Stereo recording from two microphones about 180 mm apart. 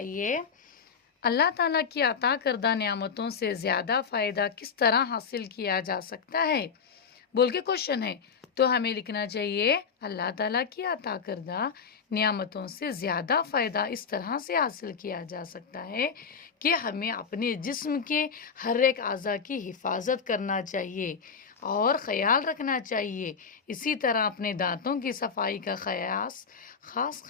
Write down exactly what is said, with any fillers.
ये अल्लाह ताला की अता करदा नियामतों से ज़्यादा फ़ायदा किस तरह हासिल किया जा सकता है, बोल के क्वेश्चन है। तो हमें लिखना चाहिए अल्लाह ताला की अता करदा नियामतों से ज़्यादा फ़ायदा इस तरह से हासिल किया जा सकता है कि हमें अपने जिस्म के हर एक आज़ा की हिफाजत करना चाहिए और ख़याल रखना चाहिए। इसी तरह अपने दांतों की सफाई का ख़यास खास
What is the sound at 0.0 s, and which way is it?
Speech, 45° left (ahead or behind).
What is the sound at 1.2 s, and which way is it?
A woman's voice, 60° left (ahead or behind).